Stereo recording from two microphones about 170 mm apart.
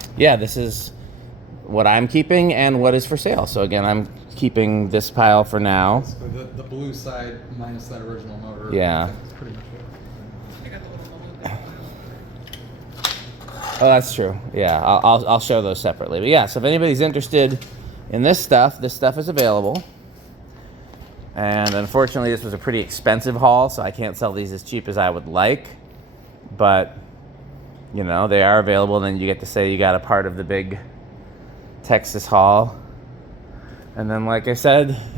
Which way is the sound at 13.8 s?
60° right (ahead or behind).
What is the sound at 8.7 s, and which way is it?
Speech, 35° right (ahead or behind).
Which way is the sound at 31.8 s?
35° right (ahead or behind).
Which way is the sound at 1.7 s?
55° right (ahead or behind).